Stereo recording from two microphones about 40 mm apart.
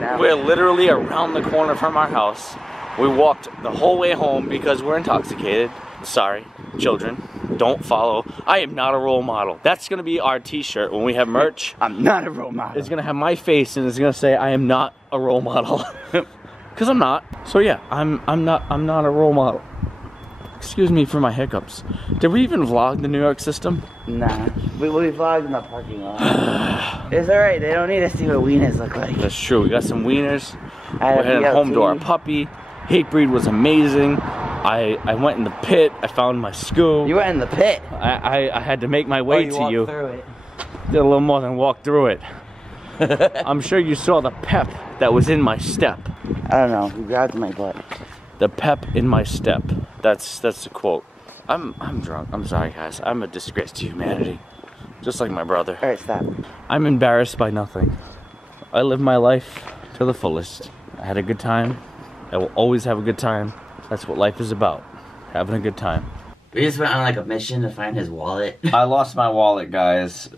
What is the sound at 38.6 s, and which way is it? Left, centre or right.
Speech, right.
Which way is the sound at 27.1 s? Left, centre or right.
Right.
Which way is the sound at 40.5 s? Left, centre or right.
Right.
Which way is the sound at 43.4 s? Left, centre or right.
Right.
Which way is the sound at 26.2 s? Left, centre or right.
Centre.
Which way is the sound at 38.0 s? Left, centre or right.
Right.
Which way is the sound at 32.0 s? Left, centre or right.
Centre.